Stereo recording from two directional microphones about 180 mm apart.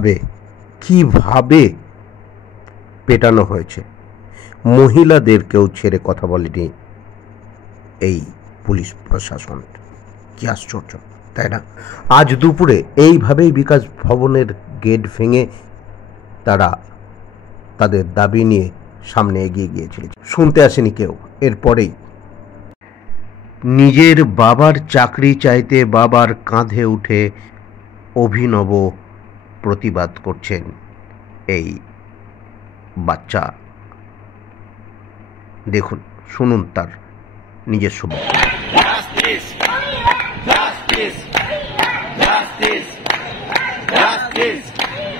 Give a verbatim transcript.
কিভাবে পেটানো হয়েছে, মহিলাদেরকেও ছেড়ে কথা বলেনি এই পুলিশ প্রশাসন। কি আশ্চর্য, তাই না? আজ দুপুরে এইভাবেই বিকাশ ভবনের গেট ভেঙে তারা তাদের দাবি নিয়ে সামনে এগিয়ে গিয়েছিল। শুনতে আসেনি কেউ। এরপরেই নিজের বাবার চাকরি চাইতে বাবার কাঁধে উঠে অভিনব প্রতিবাদ করছেন এই বাচ্চা। দেখুন, শুনুন তার নিজস্ব বক্তব্য।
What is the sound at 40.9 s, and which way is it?
Speech, 25° right (ahead or behind).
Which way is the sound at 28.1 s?
20° left (ahead or behind).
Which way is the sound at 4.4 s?
25° left (ahead or behind).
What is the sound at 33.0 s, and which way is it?
A man's voice, 10° left (ahead or behind).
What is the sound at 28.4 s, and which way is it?
A man's voice, 10° left (ahead or behind).